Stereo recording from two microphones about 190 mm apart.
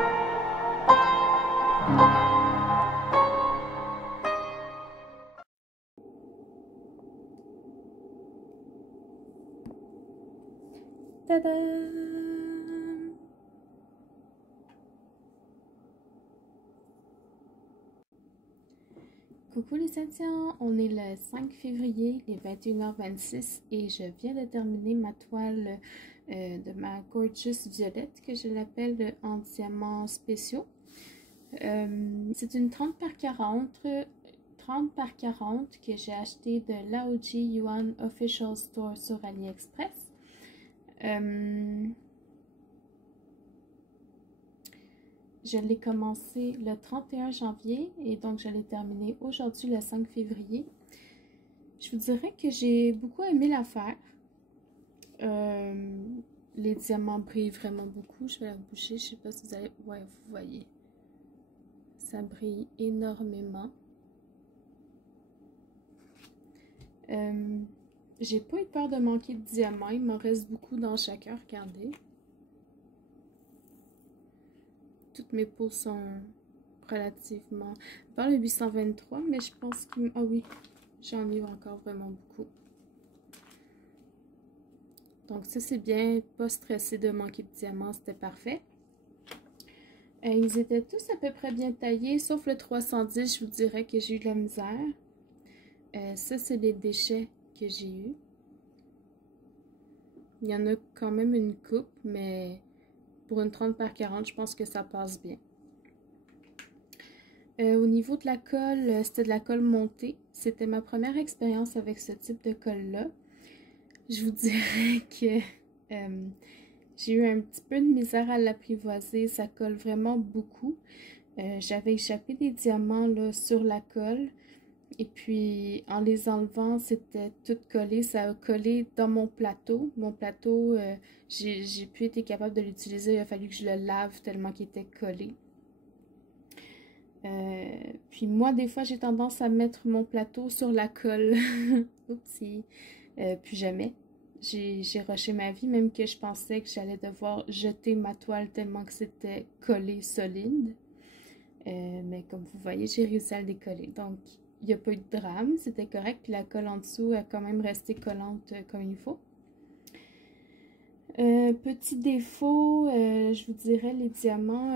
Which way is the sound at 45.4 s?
40° right (ahead or behind).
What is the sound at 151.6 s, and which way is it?
Speech, 45° right (ahead or behind).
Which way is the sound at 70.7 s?
60° right (ahead or behind).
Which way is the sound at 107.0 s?
50° right (ahead or behind).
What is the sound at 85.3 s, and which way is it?
Speech, 60° right (ahead or behind).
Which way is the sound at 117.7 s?
50° right (ahead or behind).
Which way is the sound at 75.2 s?
60° right (ahead or behind).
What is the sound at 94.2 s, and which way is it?
A woman's voice, 55° right (ahead or behind).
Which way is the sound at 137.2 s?
45° right (ahead or behind).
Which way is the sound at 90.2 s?
50° right (ahead or behind).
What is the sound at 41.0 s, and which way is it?
Speech, 40° right (ahead or behind).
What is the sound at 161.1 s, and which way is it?
Speech, 45° right (ahead or behind).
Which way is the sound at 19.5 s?
45° right (ahead or behind).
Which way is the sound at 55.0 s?
50° right (ahead or behind).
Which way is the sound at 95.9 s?
55° right (ahead or behind).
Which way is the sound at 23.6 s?
50° right (ahead or behind).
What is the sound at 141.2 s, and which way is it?
Speech, 50° right (ahead or behind).